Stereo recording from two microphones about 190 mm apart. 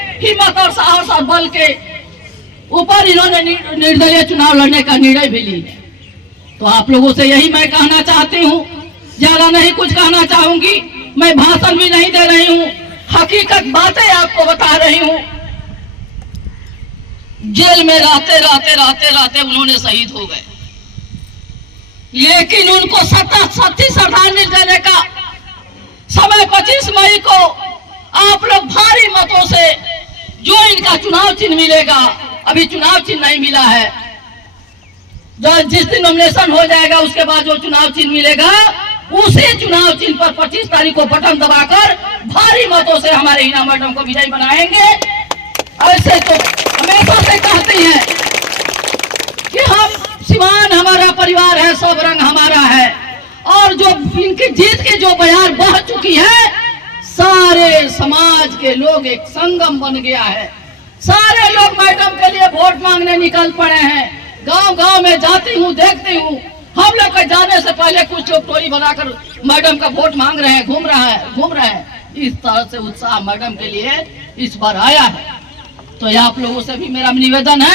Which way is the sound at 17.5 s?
25° right (ahead or behind).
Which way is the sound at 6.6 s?
45° left (ahead or behind).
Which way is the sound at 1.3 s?
45° left (ahead or behind).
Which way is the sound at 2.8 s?
50° left (ahead or behind).